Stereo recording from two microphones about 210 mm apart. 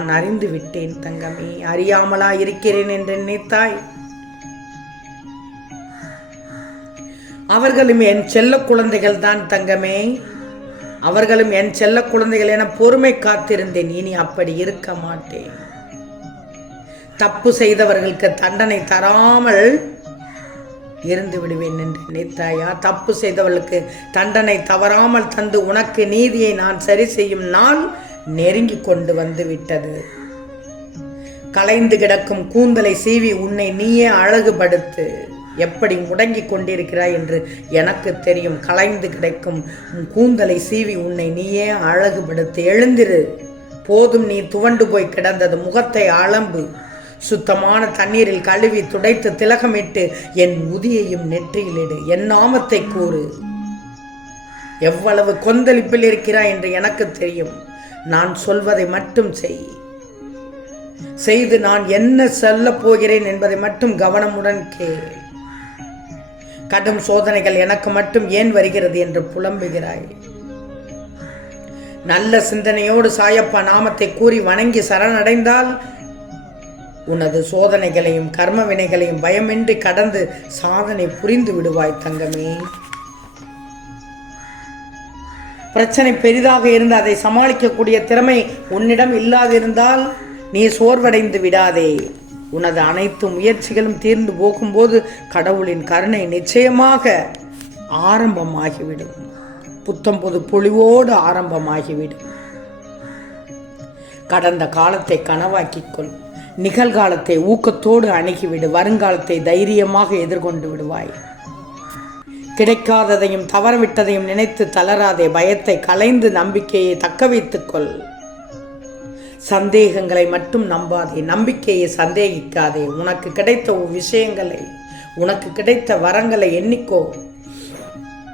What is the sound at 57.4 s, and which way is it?
Speech, 55° right (ahead or behind).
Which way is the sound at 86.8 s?
30° right (ahead or behind).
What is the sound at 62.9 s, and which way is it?
A man's voice, 70° right (ahead or behind).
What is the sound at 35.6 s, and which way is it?
A man's voice, 65° right (ahead or behind).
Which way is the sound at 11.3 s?
45° right (ahead or behind).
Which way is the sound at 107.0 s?
25° right (ahead or behind).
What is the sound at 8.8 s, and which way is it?
Speech, 70° right (ahead or behind).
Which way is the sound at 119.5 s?
35° right (ahead or behind).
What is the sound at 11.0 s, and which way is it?
A man's voice, 65° right (ahead or behind).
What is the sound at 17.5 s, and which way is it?
Speech, 65° right (ahead or behind).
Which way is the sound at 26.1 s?
40° right (ahead or behind).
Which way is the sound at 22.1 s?
70° right (ahead or behind).